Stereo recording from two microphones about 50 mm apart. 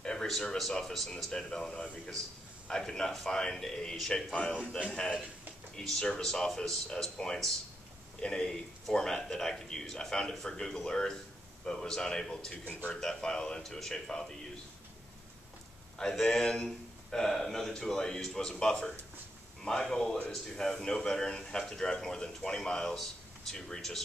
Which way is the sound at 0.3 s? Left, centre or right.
Centre.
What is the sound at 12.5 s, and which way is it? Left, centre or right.
Speech, left.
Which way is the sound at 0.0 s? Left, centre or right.
Centre.